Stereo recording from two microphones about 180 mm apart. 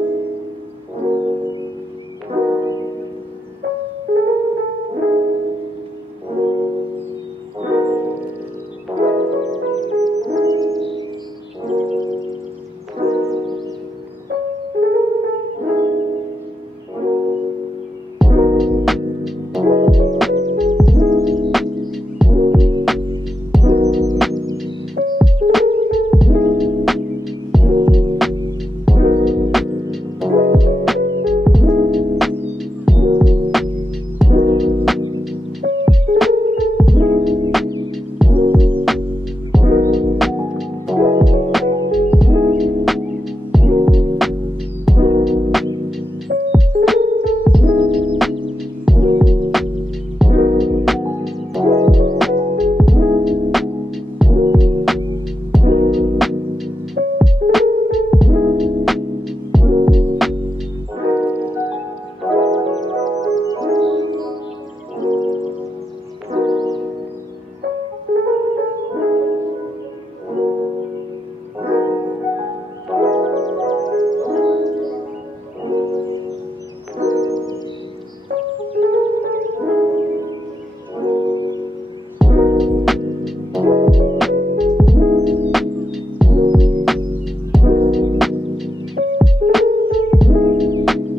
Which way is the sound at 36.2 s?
Centre (ahead or behind).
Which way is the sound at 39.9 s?
Centre (ahead or behind).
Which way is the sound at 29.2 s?
Centre (ahead or behind).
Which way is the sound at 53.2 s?
Centre (ahead or behind).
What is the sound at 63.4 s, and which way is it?
Music, 20° right (ahead or behind).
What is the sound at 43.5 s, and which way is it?
Music, centre (ahead or behind).